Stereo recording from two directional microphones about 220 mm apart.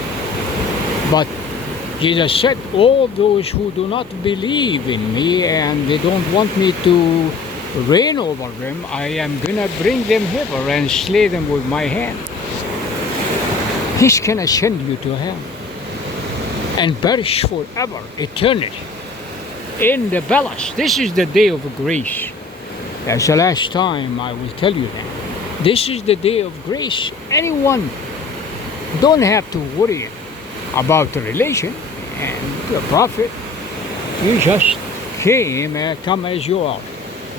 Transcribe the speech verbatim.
But Jesus said, all those who do not believe in me and they don't want me to reign over them, I am gonna bring them hither and slay them with my hand. He's gonna send you to hell and perish forever, eternity, in the palace. This is the day of grace. That's the last time I will tell you that. This is the day of grace. Anyone don't have to worry about the relation and the prophet. You just came and come as you are.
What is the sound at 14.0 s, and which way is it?
Speech, 15° left (ahead or behind).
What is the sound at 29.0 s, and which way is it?
Speech, 15° left (ahead or behind).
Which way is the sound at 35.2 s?
10° left (ahead or behind).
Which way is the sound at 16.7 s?
20° left (ahead or behind).